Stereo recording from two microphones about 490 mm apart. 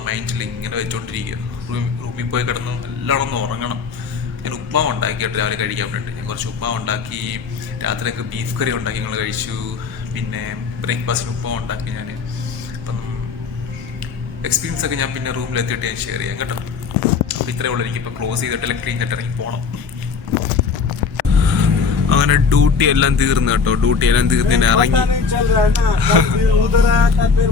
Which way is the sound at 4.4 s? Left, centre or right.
Right.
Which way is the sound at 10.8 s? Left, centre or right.
Right.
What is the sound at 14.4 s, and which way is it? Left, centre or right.
A man's voice, right.